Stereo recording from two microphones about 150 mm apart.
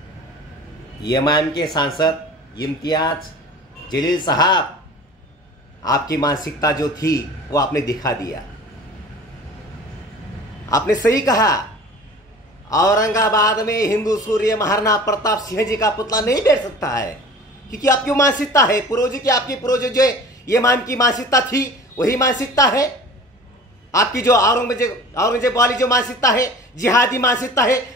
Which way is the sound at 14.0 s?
20° left (ahead or behind).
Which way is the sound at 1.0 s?
30° left (ahead or behind).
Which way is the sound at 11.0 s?
25° left (ahead or behind).